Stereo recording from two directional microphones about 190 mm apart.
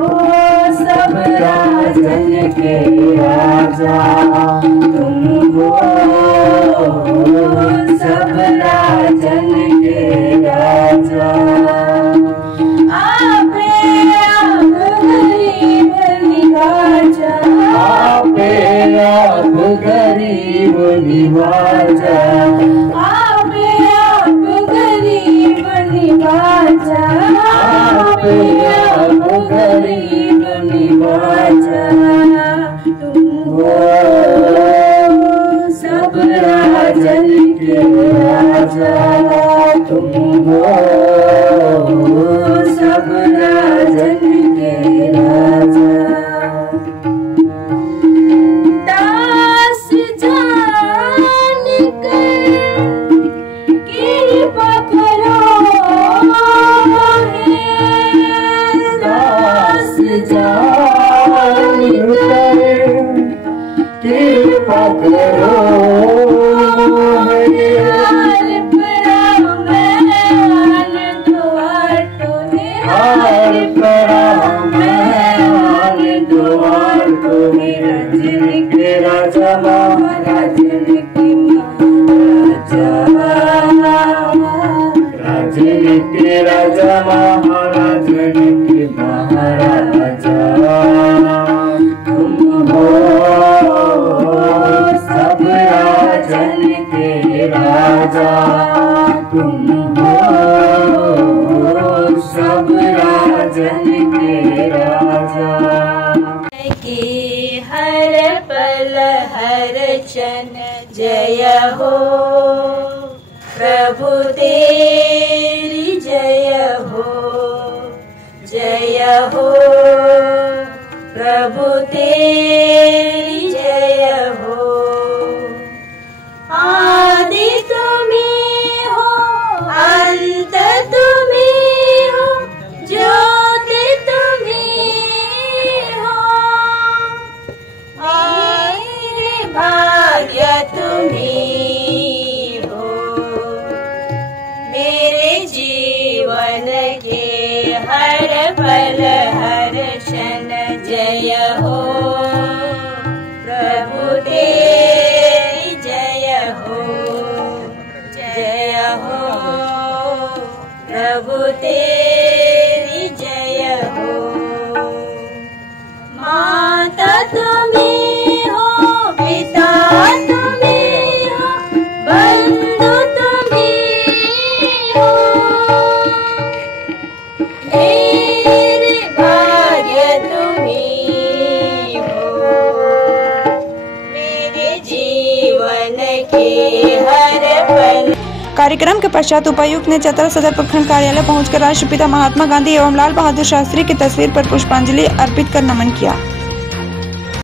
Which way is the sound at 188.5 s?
Centre (ahead or behind).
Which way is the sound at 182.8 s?
25° left (ahead or behind).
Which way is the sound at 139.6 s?
15° right (ahead or behind).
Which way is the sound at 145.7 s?
15° right (ahead or behind).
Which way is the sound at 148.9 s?
20° right (ahead or behind).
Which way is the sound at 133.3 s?
10° right (ahead or behind).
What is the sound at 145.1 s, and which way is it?
Music, 15° right (ahead or behind).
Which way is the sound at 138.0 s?
15° right (ahead or behind).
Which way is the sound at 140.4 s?
15° right (ahead or behind).